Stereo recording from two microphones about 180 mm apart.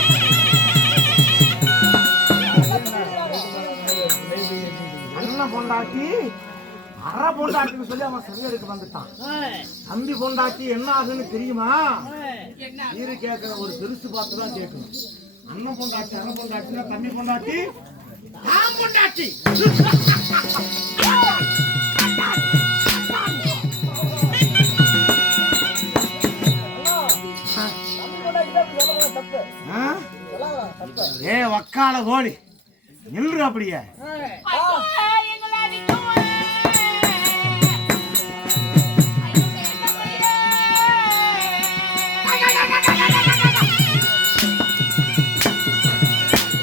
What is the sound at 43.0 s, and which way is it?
Music, 15° left (ahead or behind).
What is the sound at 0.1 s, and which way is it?
Music, 15° left (ahead or behind).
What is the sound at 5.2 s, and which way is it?
Music, 15° right (ahead or behind).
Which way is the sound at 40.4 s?
25° left (ahead or behind).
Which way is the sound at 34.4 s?
30° left (ahead or behind).